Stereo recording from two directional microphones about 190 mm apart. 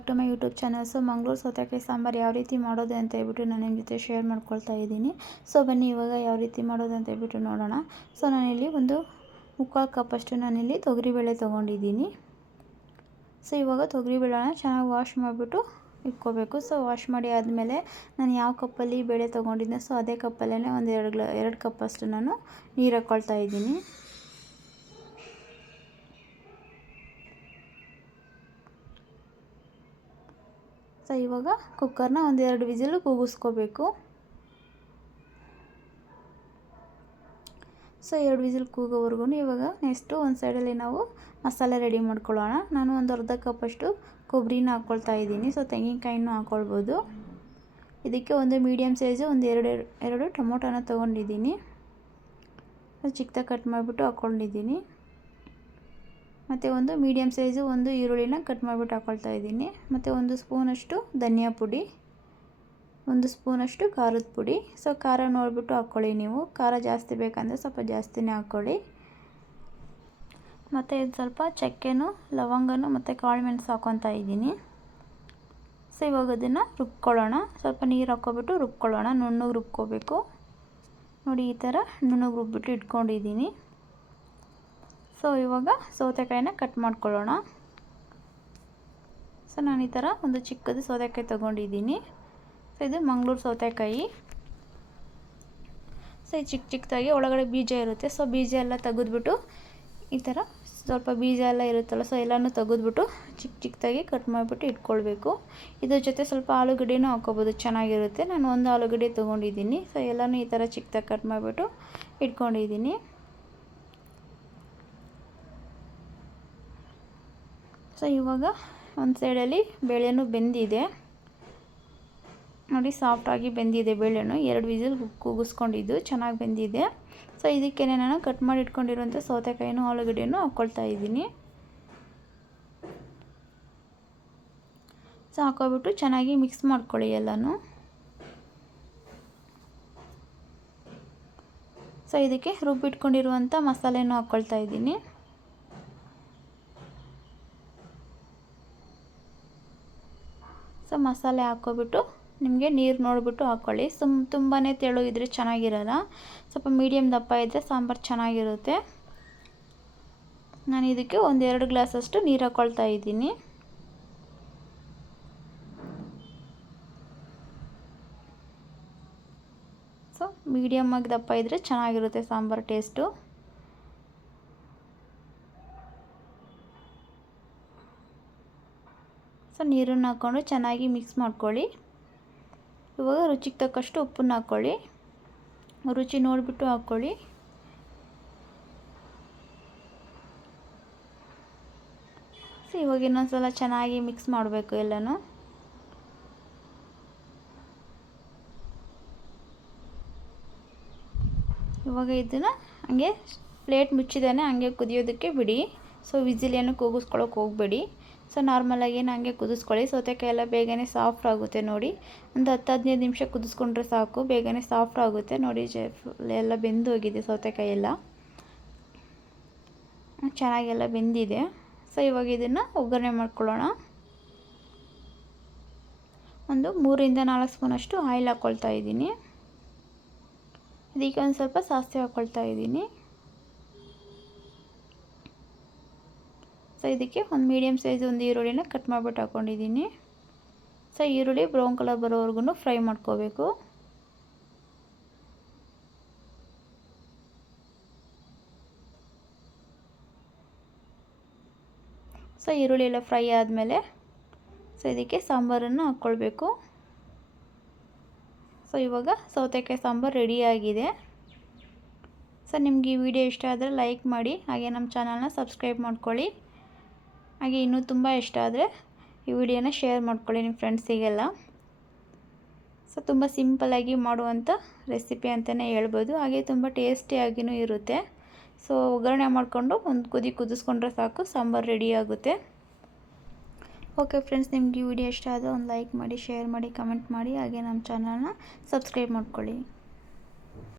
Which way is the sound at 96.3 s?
5° right (ahead or behind).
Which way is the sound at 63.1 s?
15° right (ahead or behind).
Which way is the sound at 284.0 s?
15° right (ahead or behind).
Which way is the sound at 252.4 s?
5° right (ahead or behind).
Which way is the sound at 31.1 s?
20° right (ahead or behind).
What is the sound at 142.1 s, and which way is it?
Speech, 10° right (ahead or behind).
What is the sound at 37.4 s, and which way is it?
A woman's voice, 15° right (ahead or behind).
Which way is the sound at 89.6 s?
Centre (ahead or behind).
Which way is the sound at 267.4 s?
Centre (ahead or behind).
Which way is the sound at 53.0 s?
15° right (ahead or behind).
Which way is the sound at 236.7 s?
5° right (ahead or behind).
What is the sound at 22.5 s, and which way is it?
A woman's voice, 15° right (ahead or behind).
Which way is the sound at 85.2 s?
10° right (ahead or behind).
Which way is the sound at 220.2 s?
Centre (ahead or behind).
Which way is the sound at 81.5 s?
10° right (ahead or behind).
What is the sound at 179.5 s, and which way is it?
Speech, 5° right (ahead or behind).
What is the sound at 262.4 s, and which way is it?
A woman's voice, 5° right (ahead or behind).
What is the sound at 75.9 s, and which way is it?
Speech, 10° right (ahead or behind).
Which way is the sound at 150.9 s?
5° right (ahead or behind).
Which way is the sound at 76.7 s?
Centre (ahead or behind).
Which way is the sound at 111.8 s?
5° right (ahead or behind).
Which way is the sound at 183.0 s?
5° right (ahead or behind).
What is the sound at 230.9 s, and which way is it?
Speech, 5° right (ahead or behind).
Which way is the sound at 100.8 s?
10° right (ahead or behind).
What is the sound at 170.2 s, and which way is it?
A woman's voice, centre (ahead or behind).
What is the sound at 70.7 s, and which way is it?
Speech, 5° right (ahead or behind).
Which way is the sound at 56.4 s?
15° right (ahead or behind).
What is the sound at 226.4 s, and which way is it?
Speech, centre (ahead or behind).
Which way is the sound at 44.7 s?
15° right (ahead or behind).